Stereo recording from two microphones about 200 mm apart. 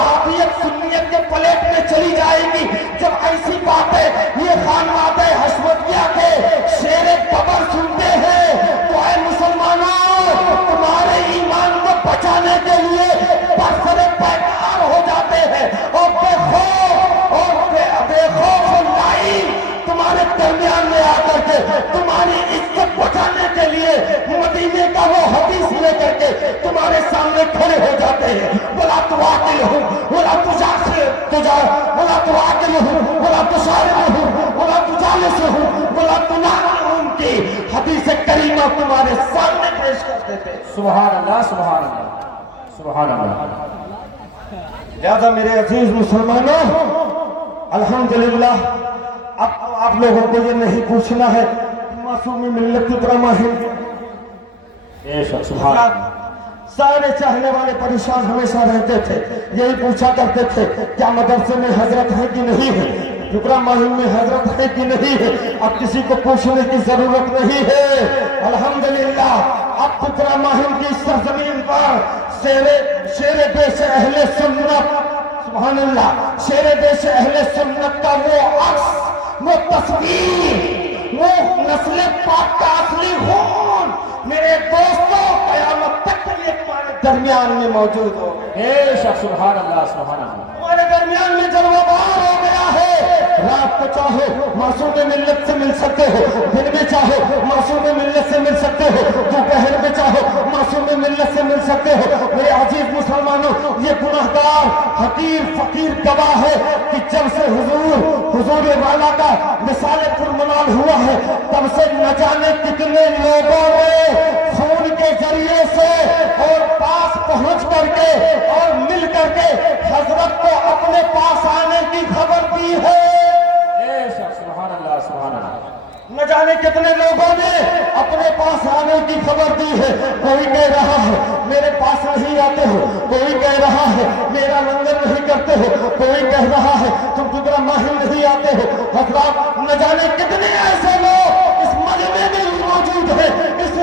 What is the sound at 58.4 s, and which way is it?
Speech, 15° left (ahead or behind).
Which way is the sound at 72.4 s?
15° left (ahead or behind).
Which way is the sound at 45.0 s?
15° left (ahead or behind).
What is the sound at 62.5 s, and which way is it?
Speech, 15° left (ahead or behind).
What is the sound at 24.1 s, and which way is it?
Music, 15° left (ahead or behind).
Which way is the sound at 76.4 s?
20° left (ahead or behind).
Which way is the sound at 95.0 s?
20° left (ahead or behind).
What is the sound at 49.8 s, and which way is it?
Speech, 15° left (ahead or behind).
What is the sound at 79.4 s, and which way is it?
Music, 20° left (ahead or behind).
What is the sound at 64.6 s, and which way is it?
Speech, 20° left (ahead or behind).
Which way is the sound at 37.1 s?
15° left (ahead or behind).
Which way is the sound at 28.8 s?
15° left (ahead or behind).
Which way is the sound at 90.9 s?
20° left (ahead or behind).